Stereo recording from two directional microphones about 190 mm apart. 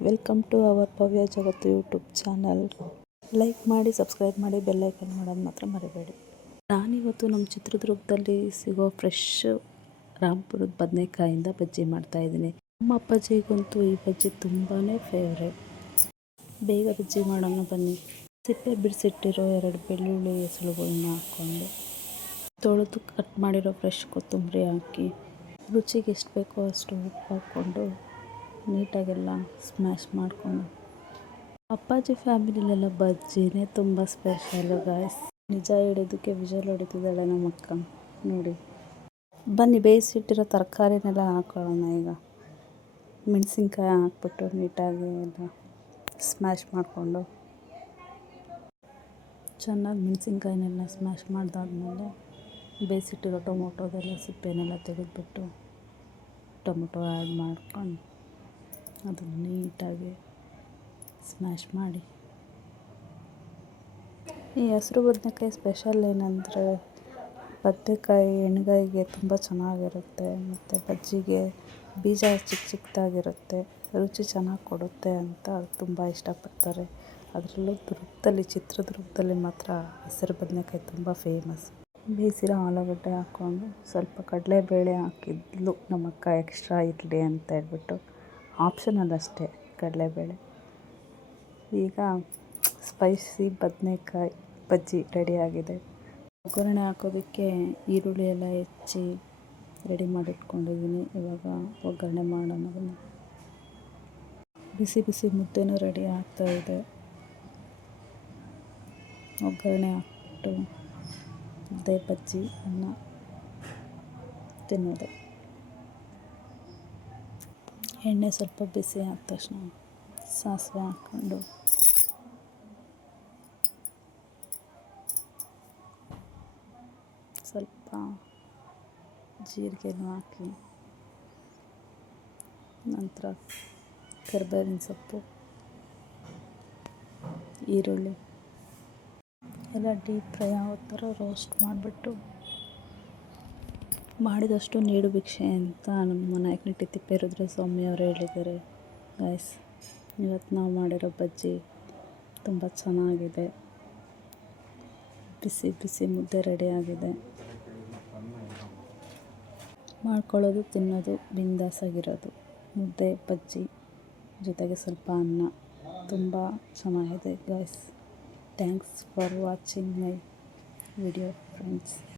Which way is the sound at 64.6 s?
20° left (ahead or behind).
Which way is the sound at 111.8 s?
25° left (ahead or behind).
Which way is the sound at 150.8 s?
40° left (ahead or behind).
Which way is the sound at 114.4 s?
30° left (ahead or behind).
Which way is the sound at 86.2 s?
5° left (ahead or behind).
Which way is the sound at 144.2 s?
45° left (ahead or behind).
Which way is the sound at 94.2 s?
15° left (ahead or behind).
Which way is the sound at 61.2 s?
30° left (ahead or behind).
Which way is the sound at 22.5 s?
40° left (ahead or behind).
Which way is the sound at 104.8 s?
40° left (ahead or behind).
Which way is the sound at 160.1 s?
30° left (ahead or behind).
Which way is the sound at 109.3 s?
35° left (ahead or behind).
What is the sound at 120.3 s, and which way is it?
Speech, 25° left (ahead or behind).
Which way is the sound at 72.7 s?
25° left (ahead or behind).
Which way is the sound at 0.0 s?
50° left (ahead or behind).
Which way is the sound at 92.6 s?
20° left (ahead or behind).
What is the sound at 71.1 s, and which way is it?
A woman's voice, 25° left (ahead or behind).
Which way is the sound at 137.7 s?
25° left (ahead or behind).